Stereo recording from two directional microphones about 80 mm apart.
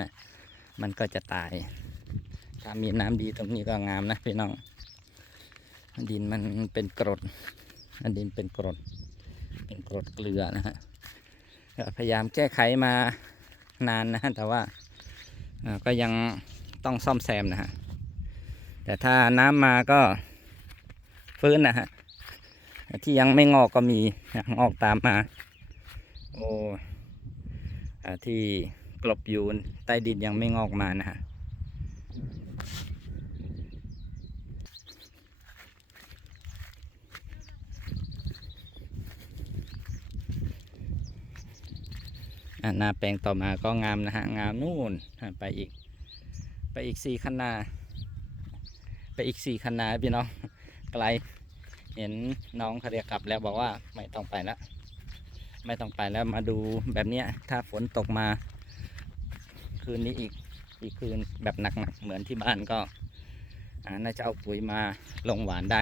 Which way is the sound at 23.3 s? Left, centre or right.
Right.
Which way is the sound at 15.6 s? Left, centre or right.
Centre.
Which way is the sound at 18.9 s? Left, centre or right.
Right.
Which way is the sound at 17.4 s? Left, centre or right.
Right.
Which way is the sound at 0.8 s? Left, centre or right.
Left.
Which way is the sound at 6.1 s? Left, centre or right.
Left.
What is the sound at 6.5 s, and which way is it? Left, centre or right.
Speech, left.